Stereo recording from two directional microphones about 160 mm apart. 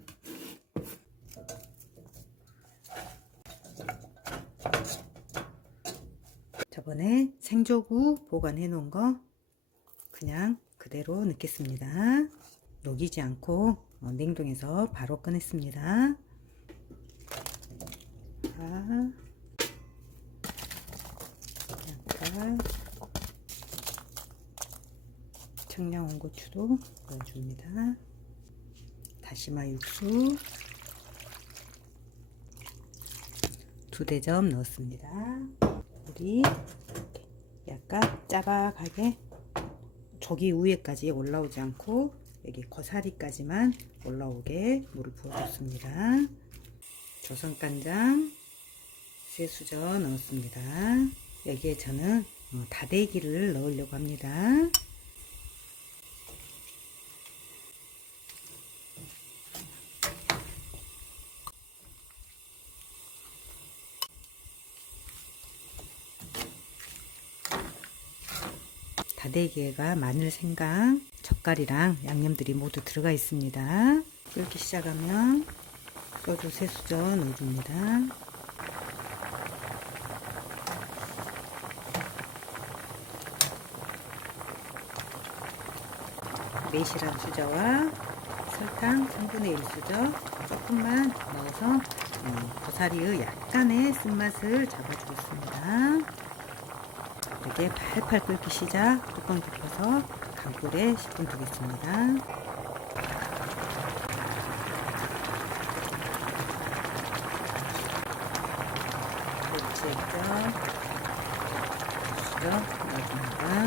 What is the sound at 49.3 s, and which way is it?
Speech, 85° left.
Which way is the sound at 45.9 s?
90° left.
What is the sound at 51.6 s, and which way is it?
Speech, 80° left.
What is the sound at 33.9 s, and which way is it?
Speech, 90° left.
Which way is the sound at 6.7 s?
75° left (ahead or behind).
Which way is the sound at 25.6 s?
65° left (ahead or behind).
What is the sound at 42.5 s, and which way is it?
Speech, 90° left.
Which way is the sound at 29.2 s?
90° left.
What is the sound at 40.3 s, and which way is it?
Speech, 60° left (ahead or behind).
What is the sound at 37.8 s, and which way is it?
Speech, 40° left (ahead or behind).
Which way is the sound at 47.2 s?
90° left.